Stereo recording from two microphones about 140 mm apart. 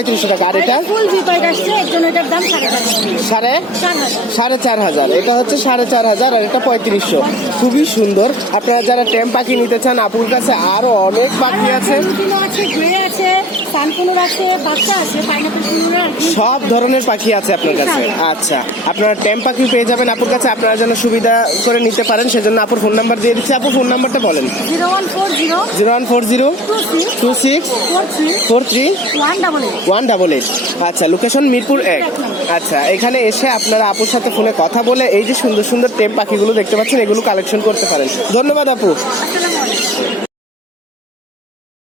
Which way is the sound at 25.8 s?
60° left (ahead or behind).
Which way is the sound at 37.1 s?
55° left (ahead or behind).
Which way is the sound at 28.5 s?
45° left (ahead or behind).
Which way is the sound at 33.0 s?
50° left (ahead or behind).